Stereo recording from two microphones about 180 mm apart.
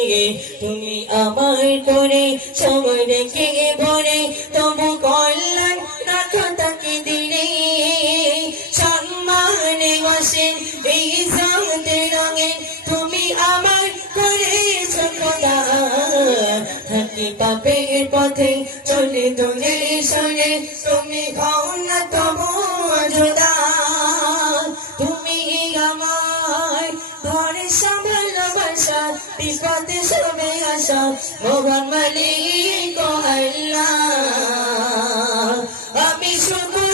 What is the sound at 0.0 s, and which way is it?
Mantra, 50° right (ahead or behind).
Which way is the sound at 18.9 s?
55° right (ahead or behind).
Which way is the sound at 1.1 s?
50° right (ahead or behind).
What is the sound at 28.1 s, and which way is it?
Music, 55° right (ahead or behind).